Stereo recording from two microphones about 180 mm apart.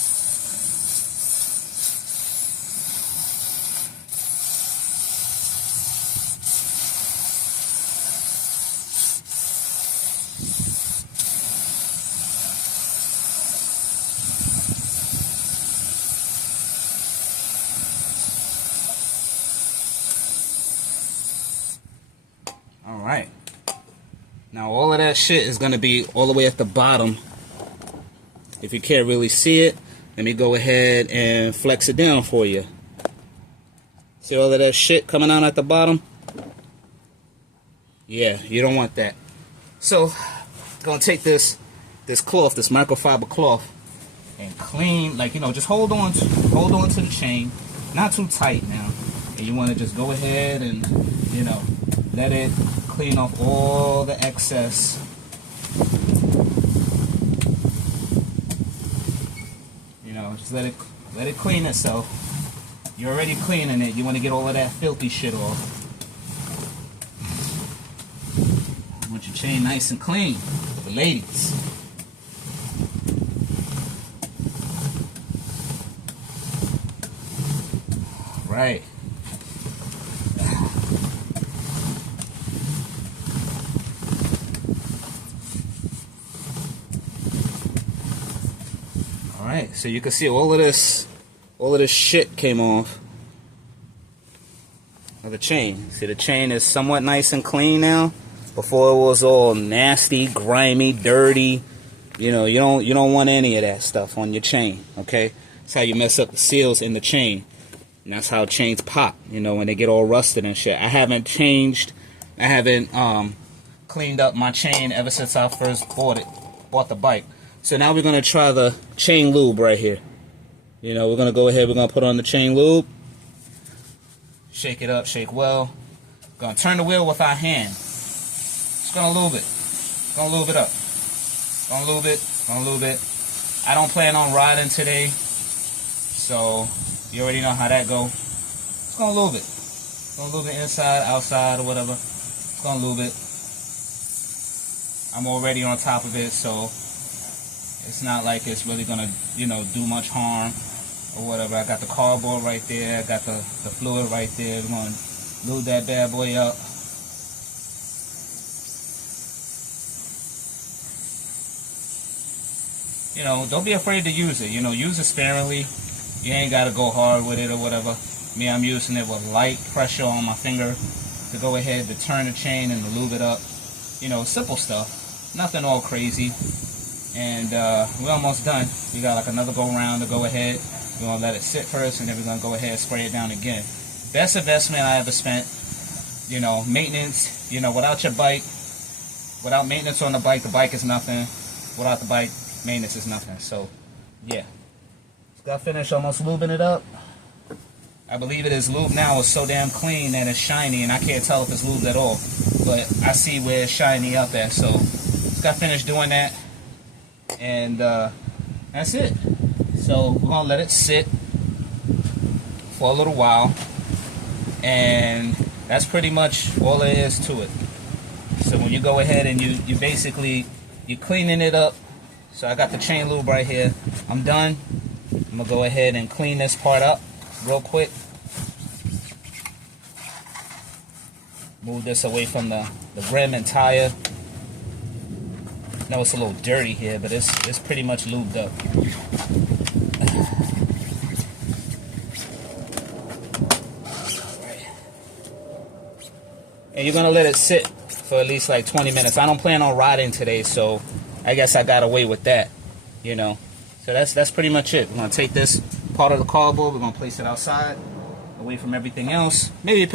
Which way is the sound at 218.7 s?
60° right (ahead or behind).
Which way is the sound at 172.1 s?
55° right (ahead or behind).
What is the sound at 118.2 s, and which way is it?
A man's voice, 45° right (ahead or behind).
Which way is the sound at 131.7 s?
60° right (ahead or behind).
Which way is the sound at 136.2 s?
60° right (ahead or behind).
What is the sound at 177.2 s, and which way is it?
Speech, 55° right (ahead or behind).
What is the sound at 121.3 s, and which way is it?
Speech, 40° right (ahead or behind).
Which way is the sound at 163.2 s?
60° right (ahead or behind).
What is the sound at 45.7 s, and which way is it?
Speech, 30° right (ahead or behind).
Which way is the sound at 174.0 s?
60° right (ahead or behind).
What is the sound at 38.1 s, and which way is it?
Speech, 45° right (ahead or behind).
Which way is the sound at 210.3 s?
65° right (ahead or behind).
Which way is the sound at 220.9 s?
55° right (ahead or behind).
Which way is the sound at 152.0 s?
60° right (ahead or behind).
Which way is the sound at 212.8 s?
70° right (ahead or behind).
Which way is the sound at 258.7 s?
65° right (ahead or behind).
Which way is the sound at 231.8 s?
50° right (ahead or behind).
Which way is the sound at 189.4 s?
60° right (ahead or behind).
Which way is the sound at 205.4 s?
60° right (ahead or behind).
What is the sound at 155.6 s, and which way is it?
Speech, 60° right (ahead or behind).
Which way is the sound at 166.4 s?
60° right (ahead or behind).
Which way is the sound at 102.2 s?
25° right (ahead or behind).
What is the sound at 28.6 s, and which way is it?
Speech, 55° right (ahead or behind).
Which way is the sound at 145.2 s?
60° right (ahead or behind).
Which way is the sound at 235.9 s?
50° right (ahead or behind).